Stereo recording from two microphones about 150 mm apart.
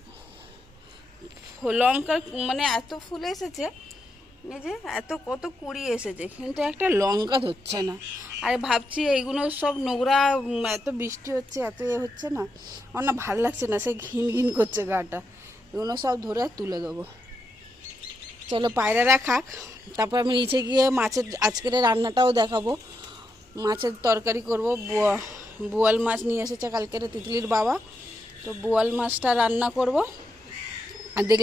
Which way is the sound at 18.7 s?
10° right (ahead or behind).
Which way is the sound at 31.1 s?
20° right (ahead or behind).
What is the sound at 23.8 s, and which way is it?
Speech, 20° right (ahead or behind).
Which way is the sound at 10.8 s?
15° right (ahead or behind).